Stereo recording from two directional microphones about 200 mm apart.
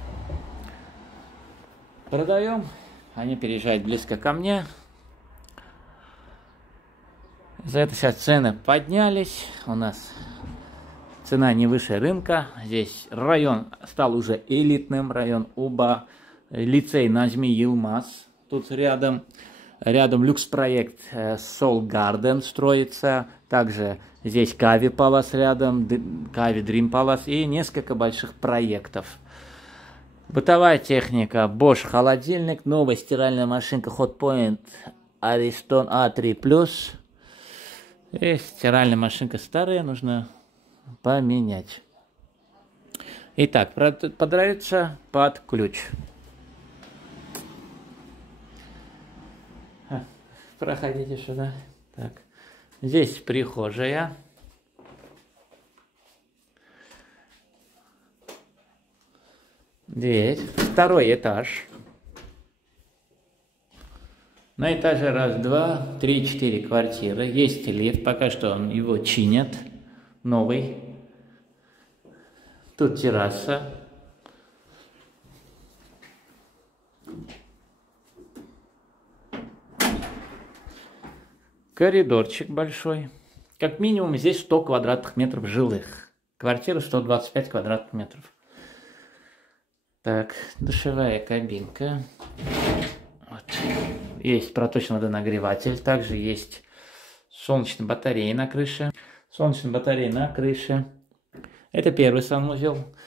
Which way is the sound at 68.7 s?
50° right (ahead or behind).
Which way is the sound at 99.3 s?
15° right (ahead or behind).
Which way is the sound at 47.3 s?
10° right (ahead or behind).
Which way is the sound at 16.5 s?
5° right (ahead or behind).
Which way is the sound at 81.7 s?
5° right (ahead or behind).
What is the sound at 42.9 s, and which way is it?
Speech, 30° right (ahead or behind).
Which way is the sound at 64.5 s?
5° right (ahead or behind).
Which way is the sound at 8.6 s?
30° right (ahead or behind).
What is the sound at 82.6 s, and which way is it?
Speech, 5° left (ahead or behind).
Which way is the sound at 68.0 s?
35° right (ahead or behind).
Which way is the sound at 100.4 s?
35° right (ahead or behind).